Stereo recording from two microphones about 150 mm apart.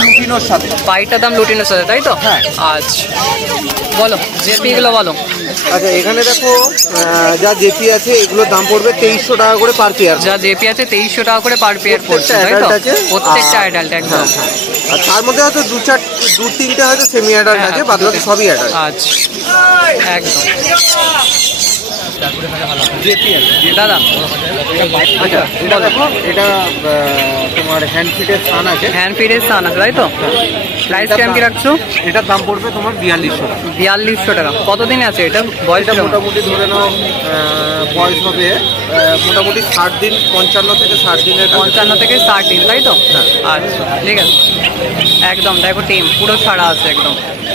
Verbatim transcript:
লুটিনোর সাথে, পাইটার দাম লুটিনোর সাথে, তাই তো? হ্যাঁ। আচ্ছা বলো জেপিগুলো বলো। আচ্ছা এখানে দেখো যা জেপি আছে এগুলোর দাম পড়বে তেইশশো টাকা করে পার পেয়ার। যা জেপি আছে তেইশশো টাকা করে পার পেয়ার পড়ছে, তাই তো? প্রত্যেকটা অ্যাডাল্ট একদম। আর তার মধ্যে হয়তো দু চার দু তিনটে হয়তো সেমি অ্যাডাল্ট আছে, বাদ বাকি সবই অ্যাডাল্ট। আচ্ছা একদম। দাদা আচ্ছা এটা দেখো, এটা তোমার হ্যান্ড ফিডের সান আছে, হ্যান্ড ফিডের সান আছে, তাই তো? প্রাইস কেমন কি রাখছো? এটার দাম পড়বে তোমার বিয়াল্লিশশো টাকা। বিয়াল্লিশশো টাকা। কতদিনে আছে এটা বয়সটা? মোটামুটি ধরে নাও বয়স হবে মোটামুটি ষাট দিন, পঞ্চান্ন থেকে ষাট দিনের, পঞ্চান্ন থেকে ষাট দিন, তাই তো? হ্যাঁ। আচ্ছা ঠিক আছে একদম। দেখো টিম পুরো ছাড়া আছে একদম।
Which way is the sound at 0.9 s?
10° left (ahead or behind).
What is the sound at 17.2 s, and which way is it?
Speech, 15° left (ahead or behind).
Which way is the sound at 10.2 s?
5° left (ahead or behind).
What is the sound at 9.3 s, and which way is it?
Speech, 30° left (ahead or behind).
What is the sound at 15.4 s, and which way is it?
Speech, 20° left (ahead or behind).